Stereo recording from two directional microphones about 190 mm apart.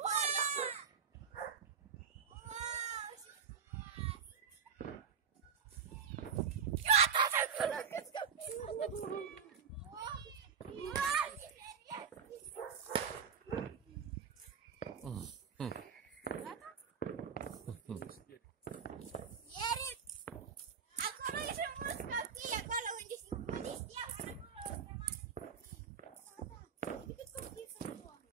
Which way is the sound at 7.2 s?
10° right (ahead or behind).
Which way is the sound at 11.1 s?
5° right (ahead or behind).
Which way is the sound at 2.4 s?
35° right (ahead or behind).